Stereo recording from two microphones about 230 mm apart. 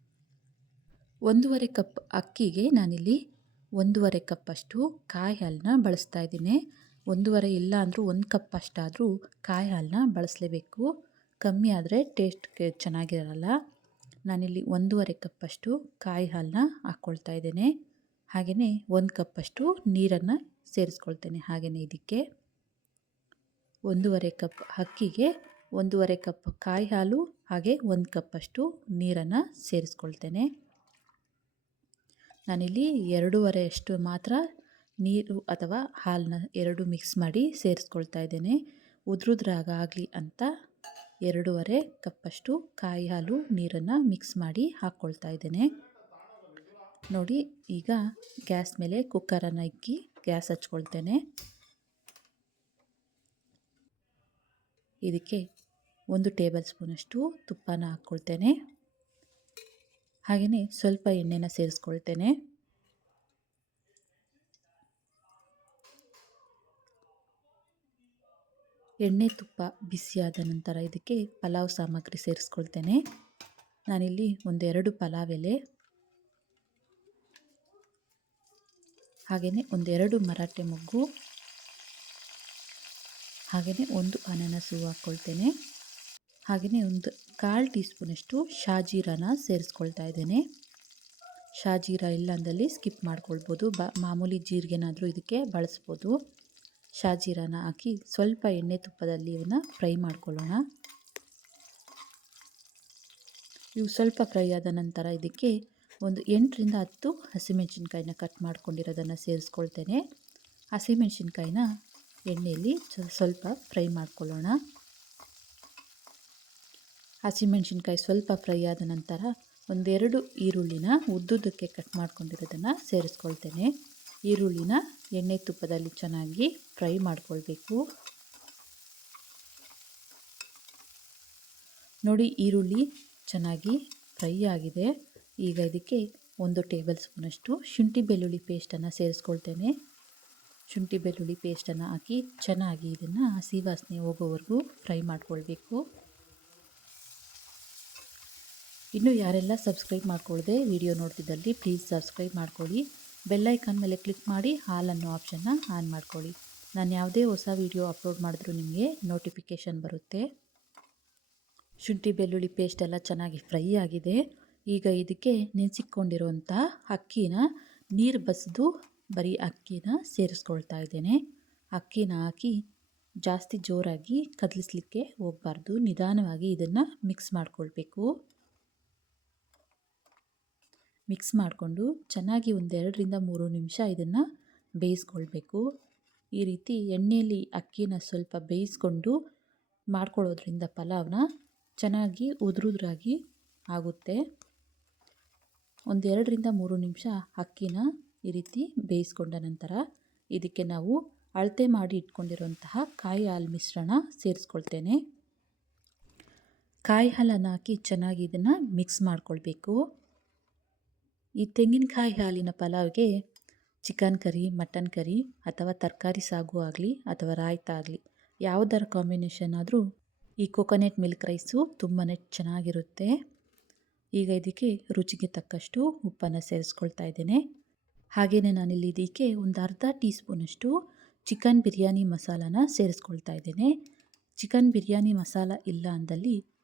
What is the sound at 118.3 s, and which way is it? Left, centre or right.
Speech, right.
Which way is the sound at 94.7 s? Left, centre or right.
Right.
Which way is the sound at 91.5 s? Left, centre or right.
Right.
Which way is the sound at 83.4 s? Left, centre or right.
Right.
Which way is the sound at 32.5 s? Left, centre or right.
Right.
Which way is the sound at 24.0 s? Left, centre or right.
Right.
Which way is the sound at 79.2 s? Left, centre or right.
Right.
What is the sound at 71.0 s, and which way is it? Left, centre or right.
Speech, right.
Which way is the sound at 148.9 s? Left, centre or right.
Right.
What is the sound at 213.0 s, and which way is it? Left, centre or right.
A woman's voice, right.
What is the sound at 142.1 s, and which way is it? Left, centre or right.
Speech, right.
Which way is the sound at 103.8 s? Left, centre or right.
Right.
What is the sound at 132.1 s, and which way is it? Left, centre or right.
Speech, right.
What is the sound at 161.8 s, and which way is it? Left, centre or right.
Speech, right.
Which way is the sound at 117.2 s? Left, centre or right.
Right.